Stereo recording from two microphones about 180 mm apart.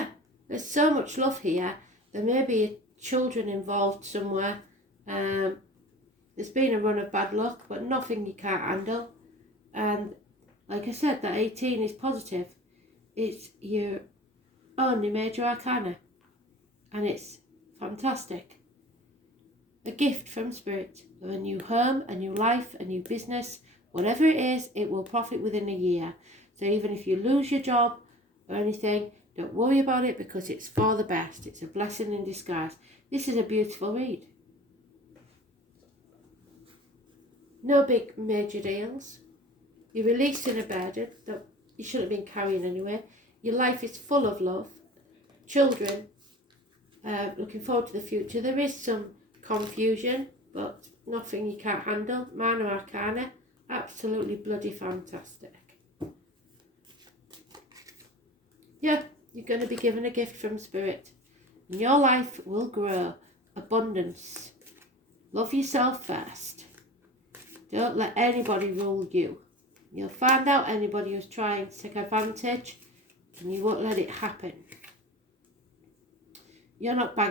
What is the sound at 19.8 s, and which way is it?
Speech, 40° right (ahead or behind).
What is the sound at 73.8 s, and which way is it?
Speech, 40° right (ahead or behind).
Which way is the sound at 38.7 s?
45° right (ahead or behind).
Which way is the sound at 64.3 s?
15° right (ahead or behind).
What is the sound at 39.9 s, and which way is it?
Speech, 45° right (ahead or behind).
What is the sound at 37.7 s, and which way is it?
A woman's voice, 45° right (ahead or behind).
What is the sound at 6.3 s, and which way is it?
Speech, 45° right (ahead or behind).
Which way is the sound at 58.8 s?
45° right (ahead or behind).